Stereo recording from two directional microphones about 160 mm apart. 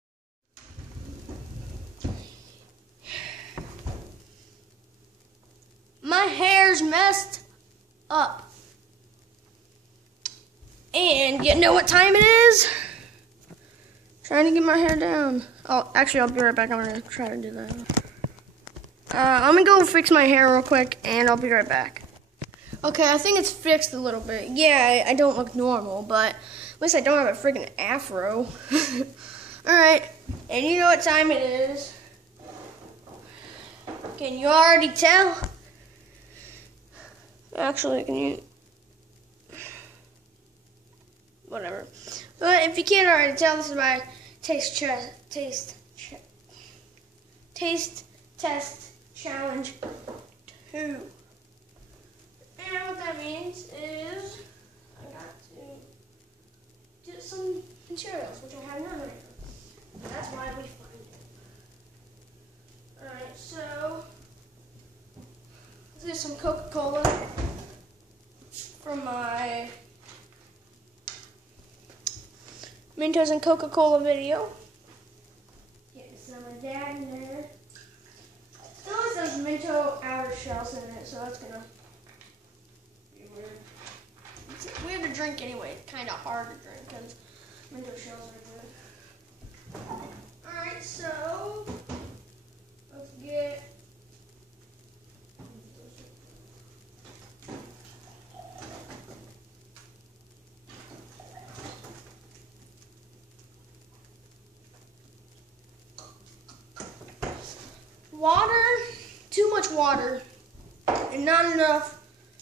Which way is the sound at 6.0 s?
Centre (ahead or behind).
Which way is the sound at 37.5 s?
10° right (ahead or behind).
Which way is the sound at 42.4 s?
5° right (ahead or behind).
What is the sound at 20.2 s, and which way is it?
Speech, 45° right (ahead or behind).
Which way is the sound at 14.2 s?
10° right (ahead or behind).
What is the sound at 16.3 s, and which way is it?
Speech, 30° right (ahead or behind).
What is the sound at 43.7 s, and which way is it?
A woman's voice, centre (ahead or behind).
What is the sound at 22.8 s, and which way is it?
A woman's voice, 20° right (ahead or behind).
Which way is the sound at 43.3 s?
20° right (ahead or behind).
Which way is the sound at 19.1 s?
30° right (ahead or behind).